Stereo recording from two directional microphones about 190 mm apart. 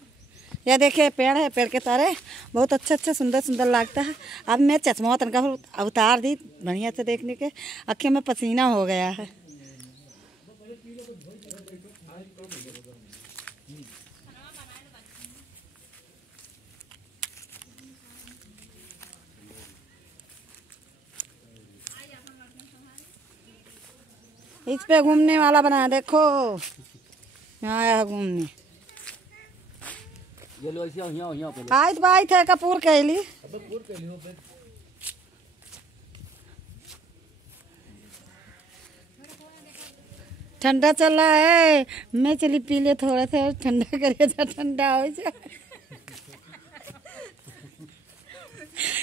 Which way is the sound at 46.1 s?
Centre (ahead or behind).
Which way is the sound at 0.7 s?
5° right (ahead or behind).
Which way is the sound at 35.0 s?
5° right (ahead or behind).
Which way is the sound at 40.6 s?
Centre (ahead or behind).